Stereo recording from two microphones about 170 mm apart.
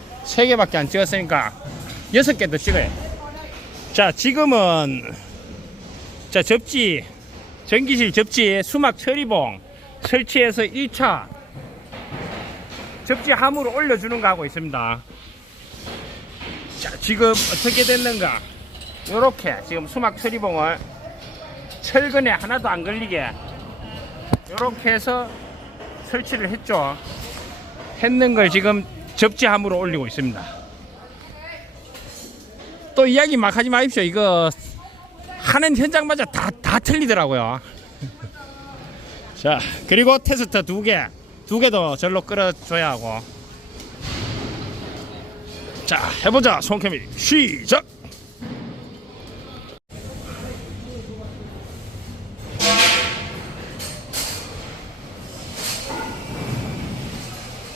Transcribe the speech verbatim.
세 개밖에 안 찍었으니까 여섯 개 더 찍어요. 자, 지금은 자 접지, 전기실 접지 수막 처리봉 설치해서 일 차 접지 함으로 올려주는 거 하고 있습니다. 자, 지금 어떻게 됐는가, 요렇게 지금 수막 처리봉을 철근에 하나도 안 걸리게 요렇게 해서 설치를 했죠. 했는 걸 지금 접지함으로 올리고 있습니다. 또 이야기 막 하지 마십시오. 이거 하는 현장마다 다, 다 틀리더라고요. 자, 그리고 테스터 두 개, 두 개도 절로 끌어줘야 하고. 자, 해보자. 손캠이 시작.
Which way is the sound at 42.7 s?
10° left (ahead or behind).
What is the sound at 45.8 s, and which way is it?
Speech, 40° left (ahead or behind).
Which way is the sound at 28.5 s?
Centre (ahead or behind).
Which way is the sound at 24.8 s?
20° left (ahead or behind).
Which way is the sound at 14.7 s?
35° left (ahead or behind).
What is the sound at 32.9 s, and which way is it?
A man's voice, 10° right (ahead or behind).